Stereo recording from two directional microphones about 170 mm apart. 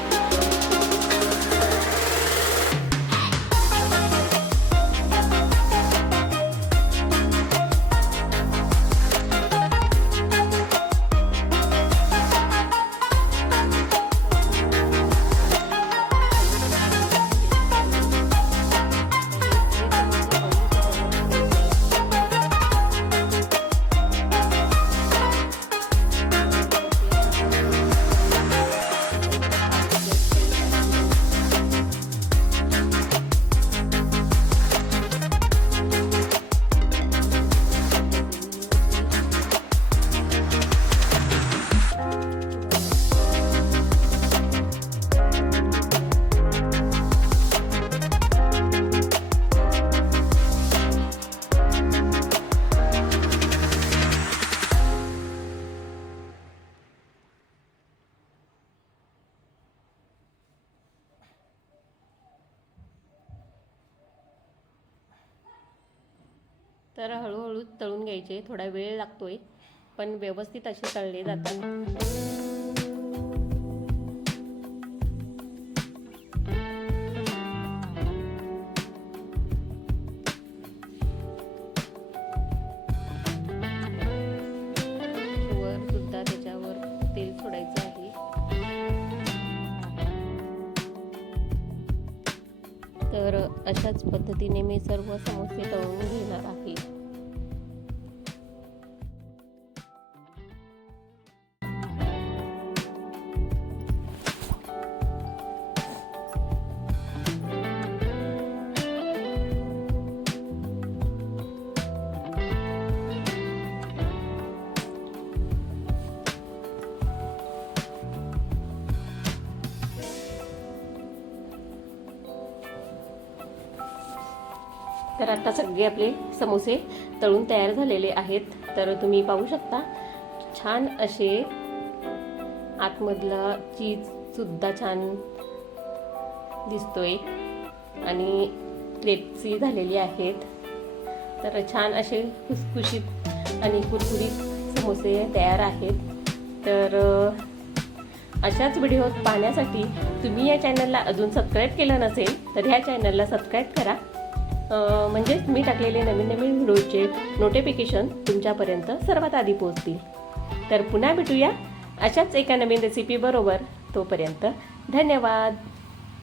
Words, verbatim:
तर हळूहळू तळून घ्यायचे, थोडा वेळ लागतोय पण व्यवस्थित असे तळले जातात। वर सुद्धा त्याच्यावर तेल सोडायचं आहे। तर अशाच पद्धतीने मी सर्व समोसे तळून घेणार आहे। तर आता सगळे आपले समोसे तळून तयार झालेले आहेत। तर तुम्ही पाहू शकता छान असे आतमधला चीज सुद्धा छान दिसतोय आणि क्रिस्पी झालेली आहेत। तर छान असे खुसखुशीत आणि कुरकुरीत समोसे तयार आहेत। तर अशाच व्हिडिओ पाहण्यासाठी तुम्ही या चॅनलला अजून सबस्क्राईब केलं नसेल तर ह्या चॅनलला सबस्क्राईब करा, म्हणजेच मी टाकलेले नवीन नवीन व्हिडिओचे नोटिफिकेशन तुमच्यापर्यंत सर्वात आधी पोहोचतील। तर पुन्हा भेटूया अशाच एका नवीन रेसिपी बरोबर, तोपर्यंत धन्यवाद।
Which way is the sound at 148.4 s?
10° right (ahead or behind).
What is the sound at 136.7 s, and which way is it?
Speech, 20° right (ahead or behind).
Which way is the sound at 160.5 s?
10° right (ahead or behind).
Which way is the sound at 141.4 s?
15° right (ahead or behind).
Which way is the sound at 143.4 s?
Centre (ahead or behind).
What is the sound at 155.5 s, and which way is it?
A woman's voice, 10° right (ahead or behind).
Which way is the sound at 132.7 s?
20° right (ahead or behind).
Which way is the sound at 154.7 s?
5° right (ahead or behind).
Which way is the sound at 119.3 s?
Centre (ahead or behind).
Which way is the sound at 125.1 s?
15° right (ahead or behind).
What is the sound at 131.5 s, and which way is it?
Music, centre (ahead or behind).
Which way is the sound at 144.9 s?
15° right (ahead or behind).